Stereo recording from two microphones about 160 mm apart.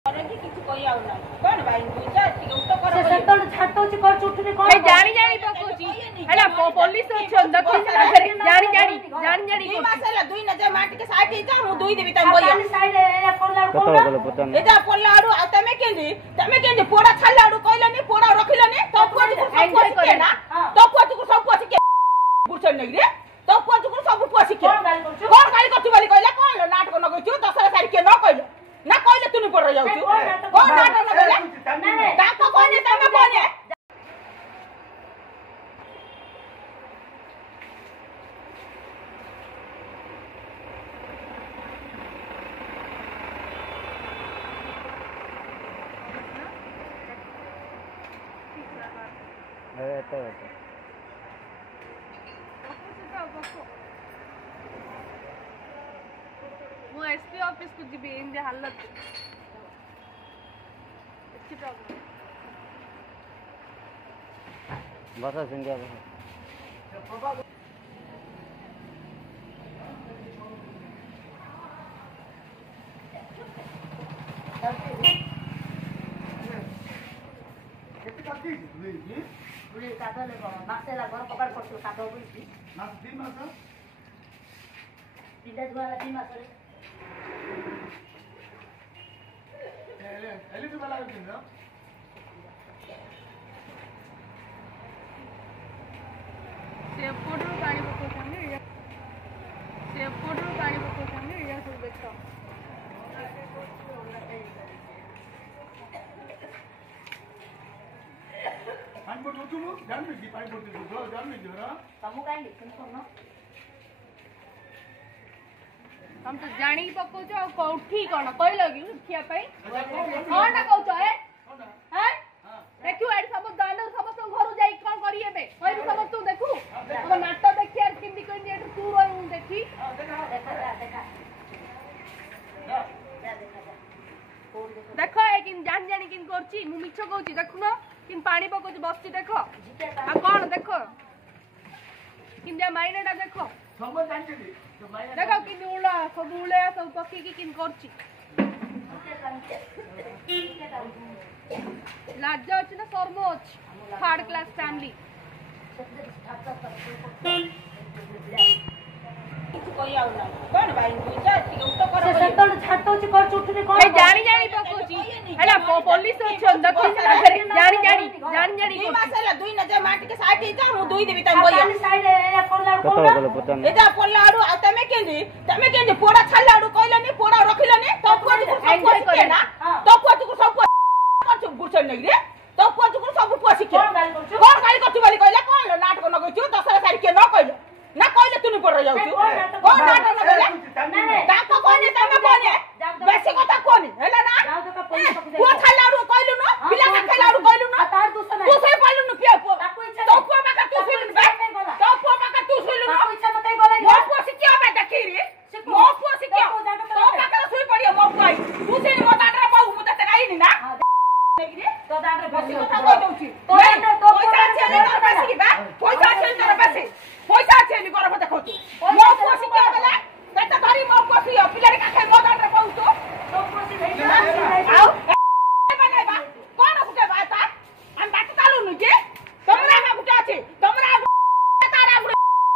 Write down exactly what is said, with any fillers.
अरे कि किछ कोई आउ ना कोन भाई बुझा टिके उठ कर से सतल छाटो छि कर उठने कोन जानी जानी पकोची हेला पुलिस छ देखो जानी जानी जानी जानी ई मासेला दुई न जे माटी के साइड ही जा मु दुई देबी तम बोया साइड ए पल्ला कोन एटा पल्ला आडू आ तमे केंदी तमे केंदी पोड़ा छाला आडू कहलनी पोड़ा रखिलनी तो कोटी को सब पोछि ना तो कोटी को सब पोछि के बुझन नै रे तो कोटी को सब पोछि के कोन गाली करछु बोली कहला कोन नाटक न गइछु दसरा साइड के न कहले ना कहले तुनी पड़ रह जाऊ कोन नाटक न कहला नहीं नहीं ताको कोने तमे कोने ए तो तो मु एसपी ऑफिस को जीबी इन दे हालत अच्छी प्रॉब्लम बस सिंधिया बस बुली कादो ले मासेला घर कपाड़ करतो कादो बुली मास दिन मास दिदा दुआला दिन मास रे एले एले तो वाला दिन ना से फोटो पानी पको छने से फोटो पानी पको छने या सब देखो पानी बोतल तुम जान में पानी बोतल दो जान में जरा तमु काई लिखन सुनो हम तो जानी पको छ कोठी कोन कहि लगी खिया पई कोनटा कहू छ ए हैं देखु एडी सब दांड सब सब घर जाई कोन करी एबे कहि सब तू देखु हम नाटक देखि आर किंदी कोन एडी तू रहू देखी देखा देखा देखा देखो ए किन जान जानी किन करची मु मिछ कहूची देखु न किन पानी पकोच बसची देखो आ कोन देखो किन जे माइनेटा देखो सब जानती देखो किन उला सब उले सब पकी की किन करची लाज अछि ना शर्म अछि थर्ड क्लास फैमिली कोई आउ ना कोन भाई बुझा टिके उठ कर से सतल छाटो छि कर उठने कोन जानी जानी पकोची हेला पुलिस छ देखो जानी जानी जानी जानी ई मासेला दुई न जे माटी के साइड ही जा मु दुई देबी तम बोया साइड ए पल्ला कोन एटा पल्ला आडू आ तमे केंदी तमे केंदी पोड़ा छाला आडू कहलनी पोड़ा रखिलनी तो कोटी को सब पोछि ना तो कोटी को सब करछु बुझन नै रे तो कोटी को सब पोछि के कोन गाली करछु बोली कहला कोन नाटक न गइछु दसरा साइड के न कहले ना कहले तुनी पड़ रह जाऊ कोन नाटक न कहला नहीं नहीं ताको कोने तमे कोने बेसी কথা कोने हैला ना जाऊ तो पुलिस को वो छालाडू कहलु न पिला का छालाडू कहलु न तार दूसरा तू से पालु न पिया तो को माका तू सुन बे तो को माका तू सुन न इच्छा मते गला मो पोसी क्या बे देखी रे मो पोसी क्या तो माका सुई पड़ियो मो पाई तू से मो दाडरा पाऊ मु तते काई नि ना रे तो दाडरा बसी কথা कह दउची तो तो पैसा छेले कर बसी बा पैसा छेले कर बसी पैसा छेले कर बता खोतु मो पोसी क्या बेला तते धरी मो पोसी पिलारे का खाय मो दाडरा पाऊ तो तो पोसी भेज आओ बने बा कोन गुटे बाता हम बात चालू न के तमरा में गुटे अछि तमरा तारा गुटे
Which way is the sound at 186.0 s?
35° right (ahead or behind).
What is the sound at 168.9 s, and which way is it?
A woman's voice, 40° right (ahead or behind).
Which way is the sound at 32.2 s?
45° right (ahead or behind).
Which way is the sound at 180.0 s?
40° right (ahead or behind).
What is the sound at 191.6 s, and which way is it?
A woman's voice, 40° right (ahead or behind).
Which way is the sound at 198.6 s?
40° right (ahead or behind).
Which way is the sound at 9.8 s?
45° right (ahead or behind).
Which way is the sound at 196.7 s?
45° right (ahead or behind).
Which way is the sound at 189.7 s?
35° right (ahead or behind).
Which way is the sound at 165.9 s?
Centre (ahead or behind).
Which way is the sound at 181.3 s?
40° right (ahead or behind).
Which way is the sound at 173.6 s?
35° right (ahead or behind).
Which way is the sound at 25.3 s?
35° right (ahead or behind).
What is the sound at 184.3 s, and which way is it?
A woman's voice, 35° right (ahead or behind).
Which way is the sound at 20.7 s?
40° right (ahead or behind).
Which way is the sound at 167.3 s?
15° left (ahead or behind).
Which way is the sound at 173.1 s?
10° right (ahead or behind).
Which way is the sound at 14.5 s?
35° right (ahead or behind).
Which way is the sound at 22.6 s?
40° right (ahead or behind).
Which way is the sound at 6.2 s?
10° left (ahead or behind).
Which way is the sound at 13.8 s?
10° right (ahead or behind).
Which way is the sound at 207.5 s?
70° right (ahead or behind).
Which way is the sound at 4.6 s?
15° left (ahead or behind).